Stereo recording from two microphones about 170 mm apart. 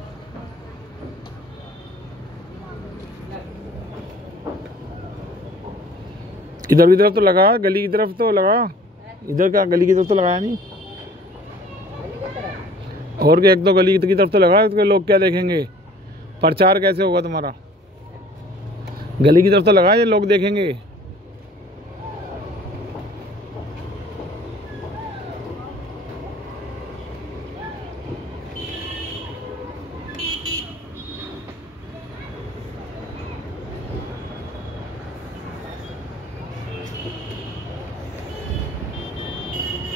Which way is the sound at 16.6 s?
70° right (ahead or behind).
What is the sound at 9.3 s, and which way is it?
Speech, 55° right (ahead or behind).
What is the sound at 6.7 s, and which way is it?
Speech, 60° right (ahead or behind).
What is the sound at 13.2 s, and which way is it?
A man's voice, 65° right (ahead or behind).